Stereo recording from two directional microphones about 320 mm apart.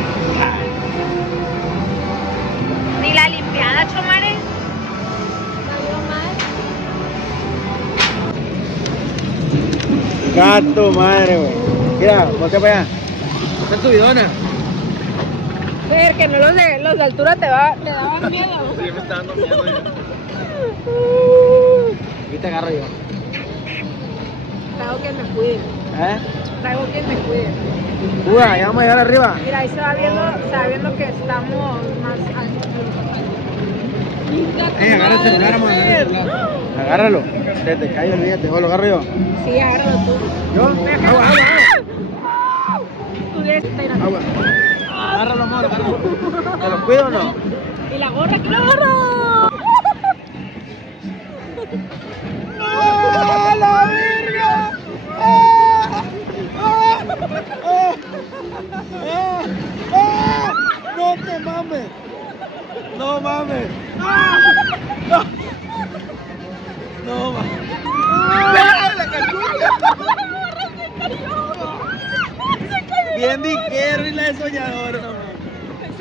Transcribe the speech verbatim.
Ni la limpiada, Chomare. Gato madre, güey. Mira, voltea para allá. Está subidona. Ver que no los de, los de altura te, va, te daban miedo. Sí, me está dando miedo ya. Aquí te agarro yo. Traigo quien me cuide. ¿Eh? Traigo quien me cuide. Uy, ya vamos a llegar arriba. Mira, ahí se va viendo, se va viendo que estamos más altos. Eh, agarra el celular, vamos a agarrar el celular. Agárralo. Se te cae, olvídate, ¿o lo agarro yo? Sí, agárralo tú. ¿Yo? Agua, agua, agua. Tú debes esperar. Agua. Agárralo, amor, agárralo. ¿Te lo cuido o no? ¿Y la gorra? ¿Qué la agarro? ¡Ah, la verga! ¡Ah! ¡Ah! ¡Ah! ¡Ah! ¡Ah! ¡No te mames! ¡No mames! ¡Ah! ¡No! ¡No mames! ¡Ah! ¡La cachucha! ¡Se cayó! Bien diquero y la de soñador, no mames.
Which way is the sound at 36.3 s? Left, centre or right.
Centre.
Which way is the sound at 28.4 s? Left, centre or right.
Centre.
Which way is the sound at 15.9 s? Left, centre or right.
Centre.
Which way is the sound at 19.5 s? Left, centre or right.
Left.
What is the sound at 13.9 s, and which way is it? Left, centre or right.
Speech, right.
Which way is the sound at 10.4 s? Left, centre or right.
Centre.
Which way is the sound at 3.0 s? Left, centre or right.
Centre.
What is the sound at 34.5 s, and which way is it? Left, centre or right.
Speech, left.